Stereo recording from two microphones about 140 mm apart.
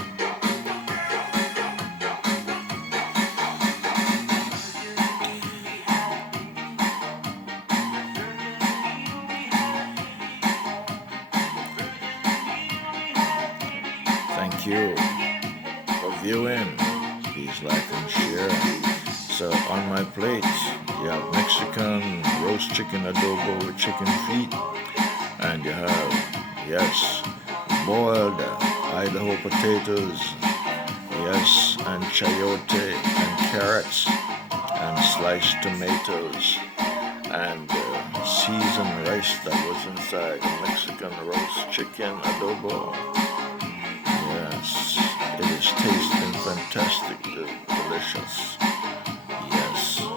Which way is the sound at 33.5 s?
15° right (ahead or behind).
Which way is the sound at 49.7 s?
15° right (ahead or behind).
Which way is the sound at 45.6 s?
15° right (ahead or behind).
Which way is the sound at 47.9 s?
15° right (ahead or behind).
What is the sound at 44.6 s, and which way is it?
Music, 15° right (ahead or behind).